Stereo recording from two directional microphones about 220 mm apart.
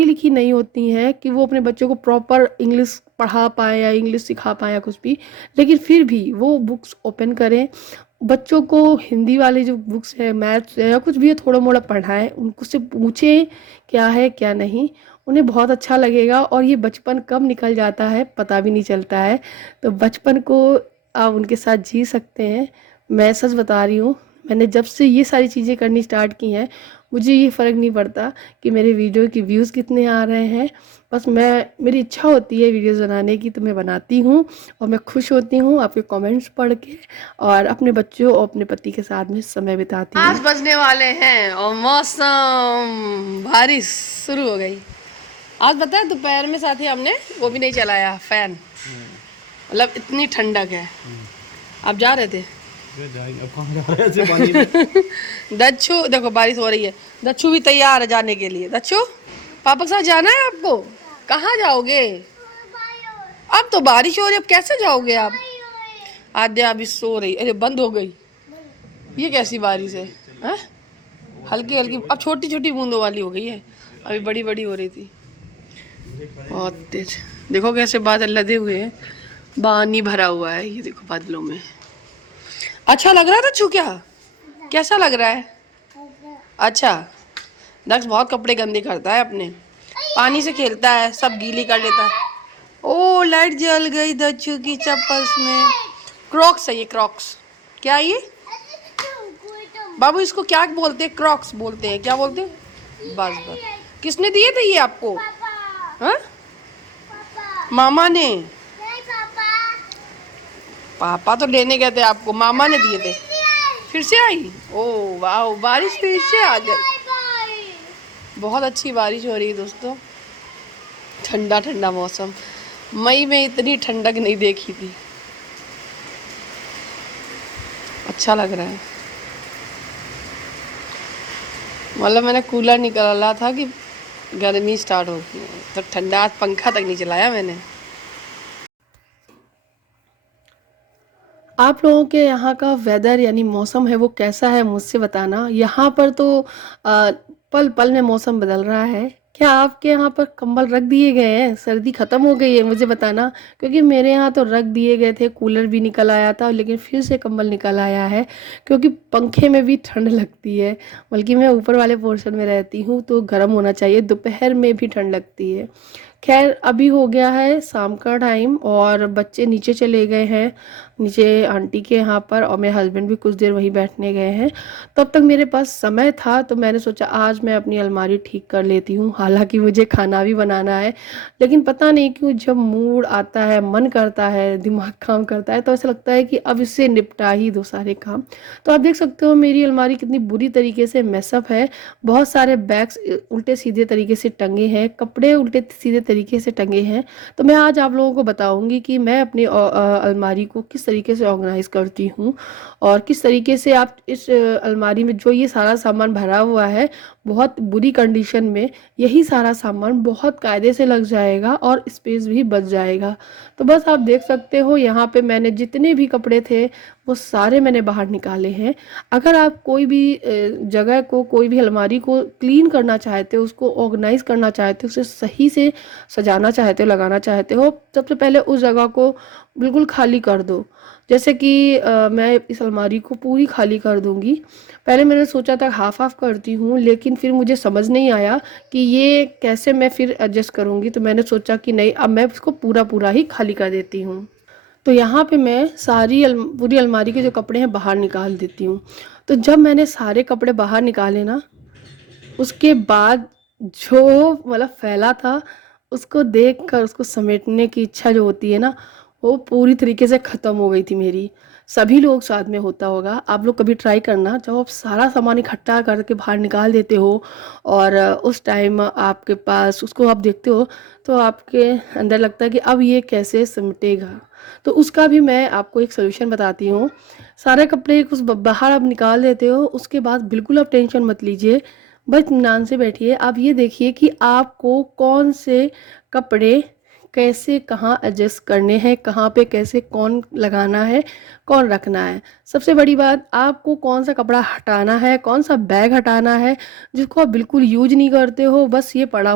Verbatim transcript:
लिखी नहीं होती हैं कि वो अपने बच्चों को प्रॉपर इंग्लिश पढ़ा पाए या इंग्लिश सिखा पाए या कुछ भी, लेकिन फिर भी वो बुक्स ओपन करें, बच्चों को हिंदी वाले जो बुक्स है, मैथ्स है या कुछ भी है थोड़ा मोड़ा पढ़ाएं, उनको से पूछें क्या है क्या नहीं, उन्हें बहुत अच्छा लगेगा। और ये बचपन कब निकल जाता है पता भी नहीं चलता है, तो बचपन को आप उनके साथ जी सकते हैं। मैं सच बता रही हूँ, मैंने जब से ये सारी चीज़ें करनी स्टार्ट की हैं मुझे ये फ़र्क नहीं पड़ता कि मेरे वीडियो की व्यूज़ कितने आ रहे हैं, बस मैं मेरी इच्छा होती है वीडियोज़ बनाने की तो मैं बनाती हूँ और मैं खुश होती हूँ आपके कमेंट्स पढ़ के और अपने बच्चों और अपने पति के साथ में समय बिताती हूँ। पाँच बजने वाले हैं और मौसम बारिश शुरू हो गई। आज पता है दोपहर में साथी हमने वो भी नहीं चलाया फ़ैन, मतलब इतनी ठंडक है। आप जा रहे थे? अब कहाँ जा रहे थे पानी में? दच्चू देखो बारिश हो रही है, दच्चू भी तैयार है जाने के लिए। दच्चू पापा के साथ जाना है आपको? कहाँ जाओगे? अब तो बारिश हो रही है, अब कैसे जाओगे आप? आद्या अभी सो रही, अरे बंद हो गई। ये कैसी बारिश है, है? हल्की हल्की, अब छोटी छोटी बूंदों वाली हो गई है, अभी बड़ी बड़ी हो रही थी बहुत तेज। देखो कैसे बादल लदे हुए हैं, पानी भरा हुआ है ये देखो बादलों में। अच्छा लग रहा है दच्चू? क्या कैसा लग रहा है? अच्छा, दक्ष बहुत कपड़े गंदे करता है अपने, पानी से खेलता है, सब गीली कर लेता है। ओ लाइट जल गई दच्चू की चप्पल्स में। क्रॉक्स है ये, क्रॉक्स। क्या ये बाबू इसको क्या बोलते हैं? क्रॉक्स बोलते हैं। क्या बोलते हैं? बस बस। किसने दिए थे ये आपको? हाँ मामा ने? पापा तो लेने गए थे आपको, मामा ने दिए थे। फिर से आई? ओ वाह, बारिश फिर से आ गई। बहुत अच्छी बारिश हो रही है दोस्तों, ठंडा ठंडा मौसम। मई में इतनी ठंडक नहीं देखी थी, अच्छा लग रहा है। मतलब मैंने कूलर निकाला था कि गर्मी स्टार्ट होती है तो ठंडा, पंखा तक नहीं चलाया मैंने। आप लोगों के यहाँ का वेदर यानी मौसम है वो कैसा है मुझसे बताना। यहाँ पर तो आ, पल पल में मौसम बदल रहा है। क्या आपके यहाँ पर कंबल रख दिए गए हैं? सर्दी ख़त्म हो गई है? मुझे बताना, क्योंकि मेरे यहाँ तो रख दिए गए थे। कूलर भी निकल आया था लेकिन फिर से कंबल निकल आया है क्योंकि पंखे में भी ठंड लगती है। बल्कि मैं ऊपर वाले पोर्शन में रहती हूँ तो गर्म होना चाहिए, दोपहर में भी ठंड लगती है। खैर अभी हो गया है शाम का टाइम और बच्चे नीचे चले गए हैं, नीचे आंटी के यहाँ पर, और मेरे हस्बैंड भी कुछ देर वहीं बैठने गए हैं। तब तक मेरे पास समय था तो मैंने सोचा आज मैं अपनी अलमारी ठीक कर लेती हूँ। हालांकि मुझे खाना भी बनाना है लेकिन पता नहीं क्यों जब मूड आता है, मन करता है, दिमाग काम करता है तो ऐसा लगता है कि अब इससे निपटा ही दो सारे काम। तो आप देख सकते हो मेरी अलमारी कितनी बुरी तरीके से मैसअप है। बहुत सारे बैग्स उल्टे सीधे तरीके से टंगे हैं, कपड़े उल्टे सीधे तरीके से टंगे हैं। तो मैं आज आप लोगों को बताऊंगी कि मैं अपनी अलमारी को किस तरीके से ऑर्गेनाइज करती हूँ और किस तरीके से आप इस अलमारी में जो ये सारा सामान भरा हुआ है बहुत बुरी कंडीशन में, यही सारा सामान बहुत कायदे से लग जाएगा और स्पेस भी बच जाएगा। तो बस आप देख सकते हो यहाँ पे मैंने जितने भी कपड़े थे वो सारे मैंने बाहर निकाले हैं। अगर आप कोई भी जगह को, कोई भी अलमारी को क्लीन करना चाहते हो, उसको ऑर्गेनाइज करना चाहते हो, उसे सही से सजाना चाहते हो, लगाना चाहते हो, सबसे पहले उस जगह को बिल्कुल खाली कर दो। जैसे कि आ, मैं इस अलमारी को पूरी खाली कर दूंगी। पहले मैंने सोचा था हाफ हाफ करती हूँ लेकिन फिर मुझे समझ नहीं आया कि ये कैसे मैं फिर एडजस्ट करूँगी, तो मैंने सोचा कि नहीं अब मैं इसको पूरा पूरा ही खाली कर देती हूँ। तो यहाँ पे मैं सारी अल, पूरी अलमारी के जो कपड़े हैं बाहर निकाल देती हूँ। तो जब मैंने सारे कपड़े बाहर निकाले ना, उसके बाद जो मतलब फैला था उसको देखकर उसको समेटने की इच्छा जो होती है ना, वो पूरी तरीके से ख़त्म हो गई थी मेरी। सभी लोग साथ में होता होगा, आप लोग कभी ट्राई करना, जब आप सारा सामान इकट्ठा करके बाहर निकाल देते हो और उस टाइम आपके पास उसको आप देखते हो तो आपके अंदर लगता है कि अब ये कैसे सिमटेगा। तो उसका भी मैं आपको एक सोल्यूशन बताती हूँ। सारे कपड़े कुछ बाहर आप निकाल देते हो, उसके बाद बिल्कुल आप टेंशन मत लीजिए, बस इत्मीनान से बैठिए। आप ये देखिए कि आपको कौन से कपड़े कैसे कहाँ एडजस्ट करने हैं, कहाँ पे कैसे कौन लगाना है, कौन रखना है। सबसे बड़ी बात, आपको कौन सा कपड़ा हटाना है, कौन सा बैग हटाना है जिसको आप बिल्कुल यूज नहीं करते हो, बस ये पड़ा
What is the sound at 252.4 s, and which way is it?
A woman's voice, 30° right (ahead or behind).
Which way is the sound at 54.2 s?
25° left (ahead or behind).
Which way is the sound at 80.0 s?
5° left (ahead or behind).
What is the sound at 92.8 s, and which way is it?
Speech, 5° left (ahead or behind).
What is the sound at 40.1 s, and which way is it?
A woman's voice, 10° left (ahead or behind).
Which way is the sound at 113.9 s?
10° left (ahead or behind).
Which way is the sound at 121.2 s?
20° left (ahead or behind).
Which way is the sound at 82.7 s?
30° left (ahead or behind).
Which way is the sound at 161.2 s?
35° right (ahead or behind).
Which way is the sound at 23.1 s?
35° right (ahead or behind).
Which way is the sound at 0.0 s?
35° right (ahead or behind).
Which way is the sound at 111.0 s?
10° left (ahead or behind).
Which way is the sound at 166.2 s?
30° right (ahead or behind).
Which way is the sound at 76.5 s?
5° left (ahead or behind).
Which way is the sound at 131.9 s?
15° left (ahead or behind).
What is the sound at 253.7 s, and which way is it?
Speech, 35° right (ahead or behind).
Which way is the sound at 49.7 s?
15° left (ahead or behind).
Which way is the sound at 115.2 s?
5° left (ahead or behind).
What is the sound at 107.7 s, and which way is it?
Speech, 10° left (ahead or behind).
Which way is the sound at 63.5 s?
15° left (ahead or behind).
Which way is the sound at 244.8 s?
30° right (ahead or behind).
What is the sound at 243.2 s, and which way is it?
Speech, 10° right (ahead or behind).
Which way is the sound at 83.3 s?
15° left (ahead or behind).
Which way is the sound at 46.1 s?
30° left (ahead or behind).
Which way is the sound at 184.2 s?
30° right (ahead or behind).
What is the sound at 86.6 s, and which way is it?
A man's voice, 10° left (ahead or behind).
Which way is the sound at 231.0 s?
35° right (ahead or behind).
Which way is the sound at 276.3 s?
35° right (ahead or behind).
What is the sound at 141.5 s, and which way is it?
A woman's voice, 30° right (ahead or behind).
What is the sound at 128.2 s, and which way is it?
Speech, 10° left (ahead or behind).